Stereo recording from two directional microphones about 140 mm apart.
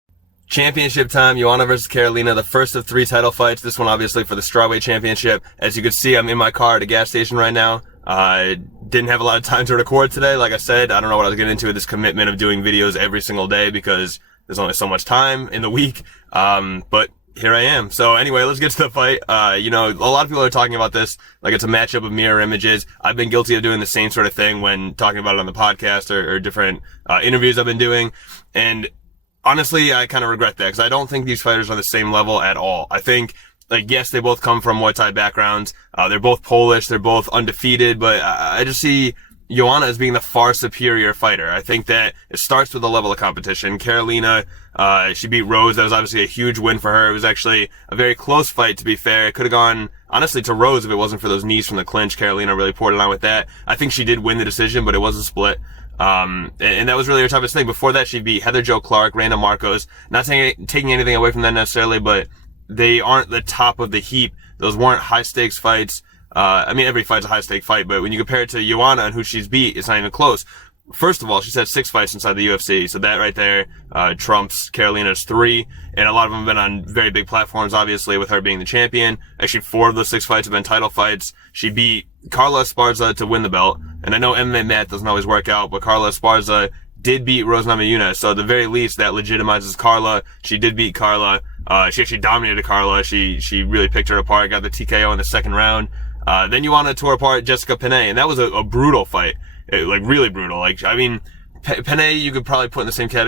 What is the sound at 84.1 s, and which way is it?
Speech, 15° right (ahead or behind).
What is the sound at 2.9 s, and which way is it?
Speech, 20° right (ahead or behind).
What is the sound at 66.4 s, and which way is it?
Speech, 20° right (ahead or behind).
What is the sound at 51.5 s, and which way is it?
Speech, 20° right (ahead or behind).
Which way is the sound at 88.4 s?
20° right (ahead or behind).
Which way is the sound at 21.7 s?
20° right (ahead or behind).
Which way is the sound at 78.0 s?
20° right (ahead or behind).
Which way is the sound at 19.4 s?
20° right (ahead or behind).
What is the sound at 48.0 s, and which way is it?
Speech, 15° right (ahead or behind).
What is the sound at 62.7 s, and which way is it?
Speech, 15° right (ahead or behind).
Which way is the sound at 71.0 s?
20° right (ahead or behind).